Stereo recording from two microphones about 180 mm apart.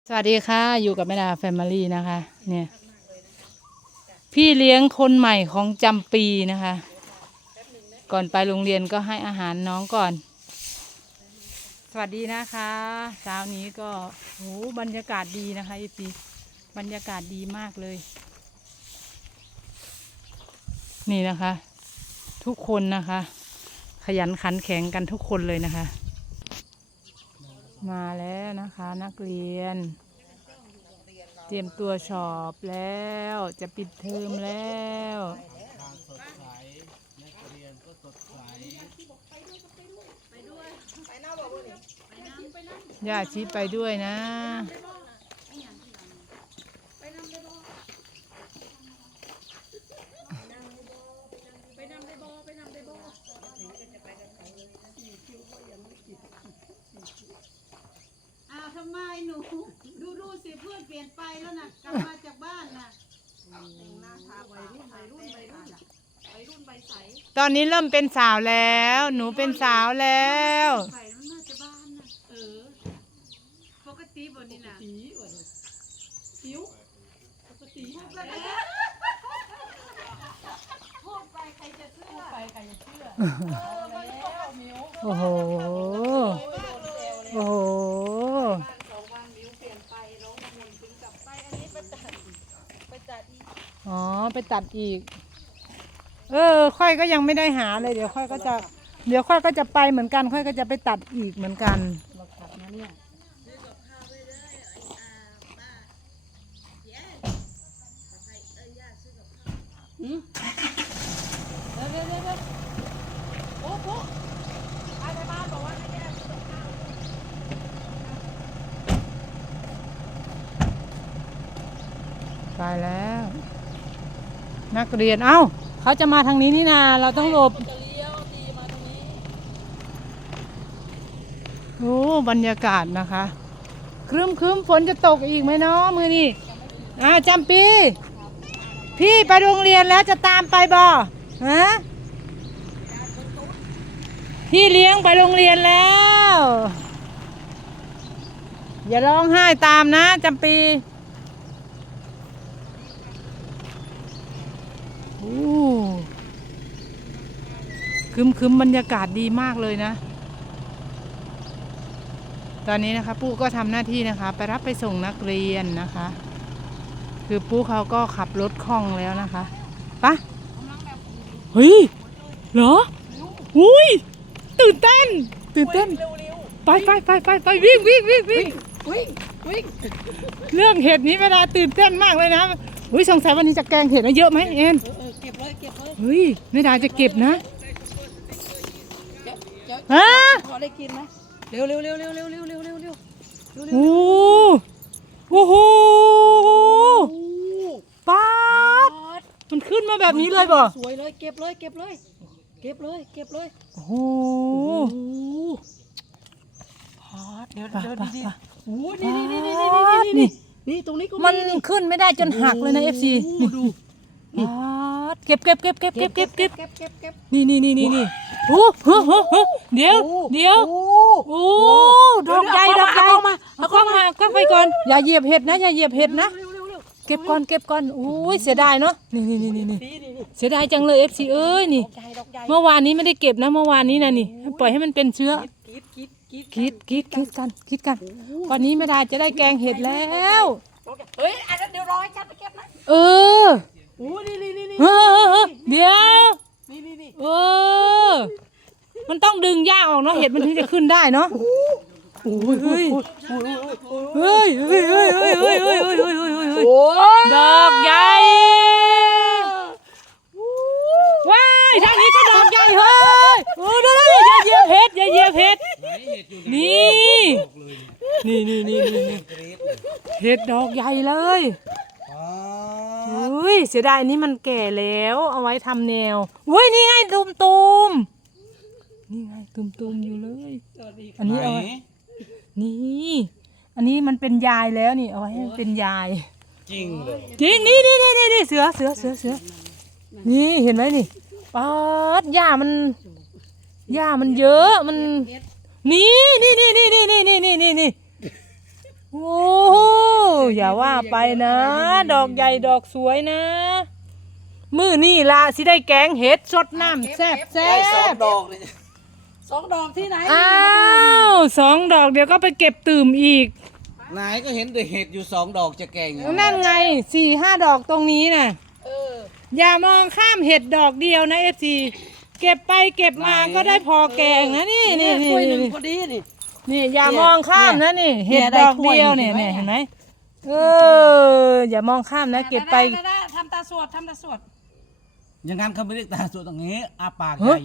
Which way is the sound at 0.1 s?
5° left (ahead or behind).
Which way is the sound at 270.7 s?
20° right (ahead or behind).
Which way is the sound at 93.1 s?
10° left (ahead or behind).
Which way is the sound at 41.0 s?
45° left (ahead or behind).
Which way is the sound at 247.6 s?
30° right (ahead or behind).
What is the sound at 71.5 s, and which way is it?
Bird, 10° left (ahead or behind).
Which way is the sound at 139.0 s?
10° right (ahead or behind).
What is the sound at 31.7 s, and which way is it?
Speech, 10° right (ahead or behind).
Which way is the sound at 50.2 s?
5° right (ahead or behind).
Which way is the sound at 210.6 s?
35° left (ahead or behind).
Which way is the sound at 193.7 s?
35° right (ahead or behind).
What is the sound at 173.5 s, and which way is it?
Speech, 45° right (ahead or behind).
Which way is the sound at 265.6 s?
40° left (ahead or behind).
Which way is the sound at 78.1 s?
5° right (ahead or behind).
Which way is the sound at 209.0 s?
25° right (ahead or behind).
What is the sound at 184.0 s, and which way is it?
Speech, 40° right (ahead or behind).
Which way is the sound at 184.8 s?
45° left (ahead or behind).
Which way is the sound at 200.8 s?
35° right (ahead or behind).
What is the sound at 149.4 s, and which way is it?
Speech, centre (ahead or behind).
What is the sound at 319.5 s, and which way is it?
Speech, 50° right (ahead or behind).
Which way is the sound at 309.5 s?
30° left (ahead or behind).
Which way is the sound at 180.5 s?
40° right (ahead or behind).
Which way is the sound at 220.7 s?
20° left (ahead or behind).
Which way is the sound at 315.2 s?
35° right (ahead or behind).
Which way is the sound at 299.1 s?
20° right (ahead or behind).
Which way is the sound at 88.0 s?
10° right (ahead or behind).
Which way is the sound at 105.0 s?
70° left (ahead or behind).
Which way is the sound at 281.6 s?
45° left (ahead or behind).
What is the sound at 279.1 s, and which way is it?
Speech, 15° right (ahead or behind).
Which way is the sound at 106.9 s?
65° left (ahead or behind).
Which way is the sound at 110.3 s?
15° left (ahead or behind).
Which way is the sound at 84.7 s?
5° right (ahead or behind).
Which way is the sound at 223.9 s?
45° right (ahead or behind).